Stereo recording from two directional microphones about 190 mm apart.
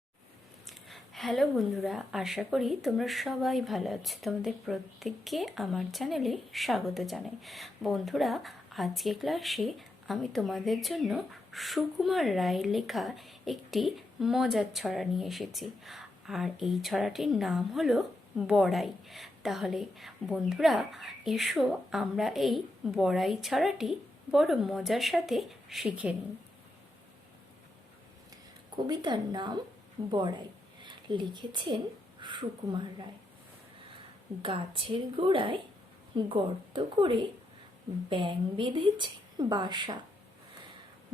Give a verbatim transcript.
Hello বন্ধুরা, আশা করি তোমরা সবাই ভালো আছো। তোমাদের প্রত্যেককে আমার চ্যানেলে স্বাগত জানাই। বন্ধুরা, আজকে ক্লাসে আমি তোমাদের জন্য সুকুমার রায়ের লেখা একটি মজার ছড়া নিয়ে এসেছি, আর এই ছড়াটির নাম হলো বড়াই। তাহলে বন্ধুরা এসো আমরা এই বড়াই ছড়াটি বড় মজার সাথে শিখে নিই। কবিতার নাম বড়াই, লিখেছেন সুকুমার রায়। গাছের গোড়ায় গর্ত করে ব্যাঙ বেঁধেছেন বাসা,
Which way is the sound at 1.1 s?
Centre (ahead or behind).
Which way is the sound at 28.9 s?
25° right (ahead or behind).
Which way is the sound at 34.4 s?
25° right (ahead or behind).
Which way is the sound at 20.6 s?
Centre (ahead or behind).